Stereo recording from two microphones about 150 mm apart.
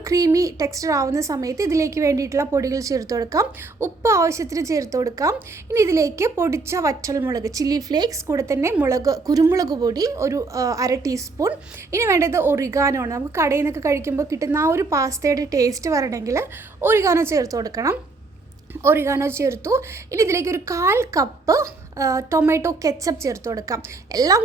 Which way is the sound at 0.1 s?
20° right (ahead or behind).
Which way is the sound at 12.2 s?
15° right (ahead or behind).